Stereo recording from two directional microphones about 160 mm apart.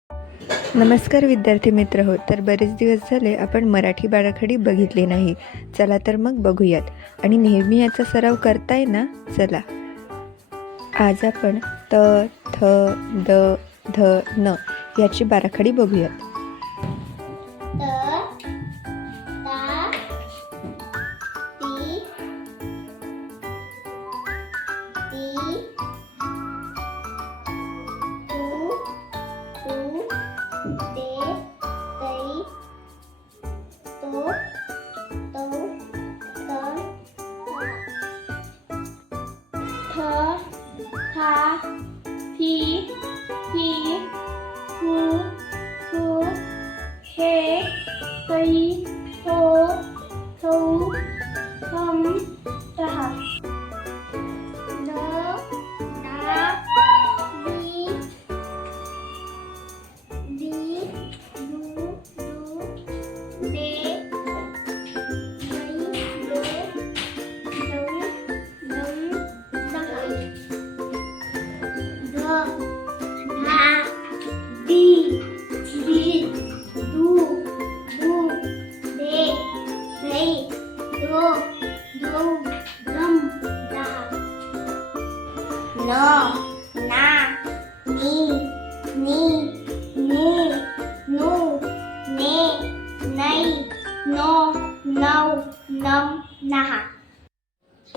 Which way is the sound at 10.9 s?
50° left (ahead or behind).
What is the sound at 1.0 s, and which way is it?
Speech, 60° left (ahead or behind).